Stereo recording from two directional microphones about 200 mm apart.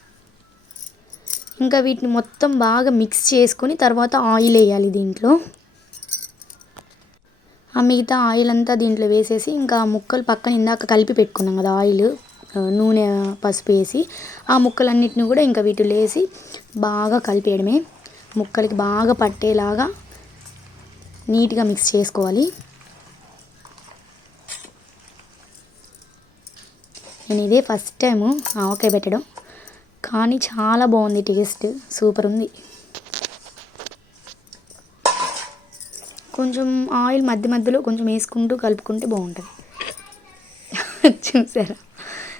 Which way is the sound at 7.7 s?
15° left (ahead or behind).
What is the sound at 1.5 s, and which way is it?
Speech, 15° left (ahead or behind).